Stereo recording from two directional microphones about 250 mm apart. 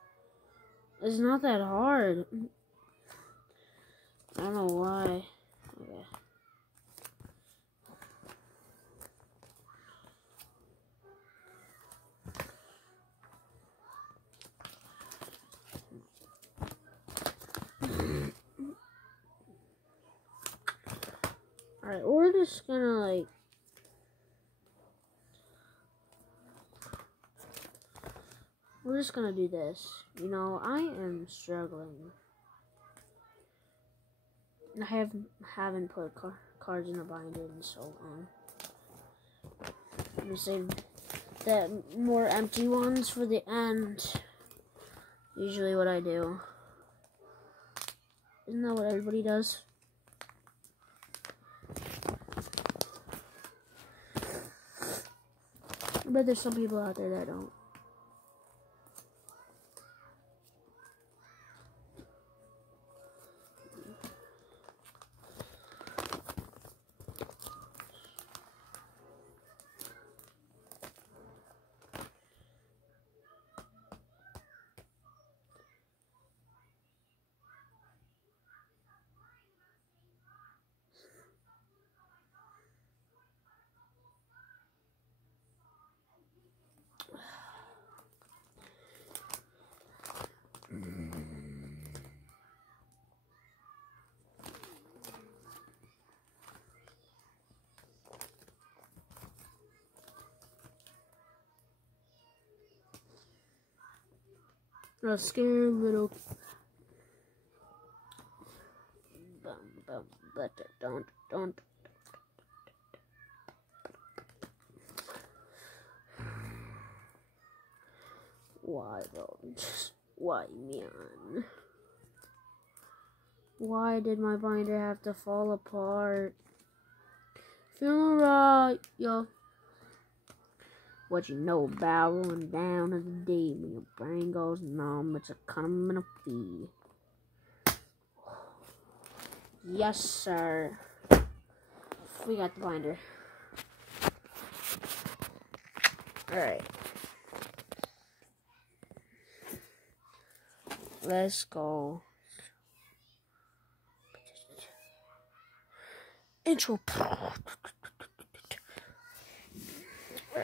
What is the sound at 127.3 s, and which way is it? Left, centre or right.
Speech, centre.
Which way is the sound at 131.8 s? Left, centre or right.
Centre.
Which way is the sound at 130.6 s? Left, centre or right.
Centre.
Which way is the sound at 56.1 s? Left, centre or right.
Centre.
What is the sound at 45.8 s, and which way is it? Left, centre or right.
Speech, centre.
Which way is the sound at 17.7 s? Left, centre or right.
Centre.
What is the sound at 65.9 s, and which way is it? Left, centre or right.
Crumpling, centre.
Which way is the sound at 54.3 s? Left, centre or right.
Centre.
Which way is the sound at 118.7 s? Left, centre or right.
Centre.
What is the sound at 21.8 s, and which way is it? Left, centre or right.
A woman's voice, centre.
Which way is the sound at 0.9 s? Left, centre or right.
Centre.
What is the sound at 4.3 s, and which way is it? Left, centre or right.
Speech, centre.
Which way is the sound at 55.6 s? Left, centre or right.
Centre.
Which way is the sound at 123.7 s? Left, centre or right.
Centre.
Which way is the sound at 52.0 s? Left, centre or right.
Right.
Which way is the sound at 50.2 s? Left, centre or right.
Centre.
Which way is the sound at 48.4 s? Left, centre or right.
Centre.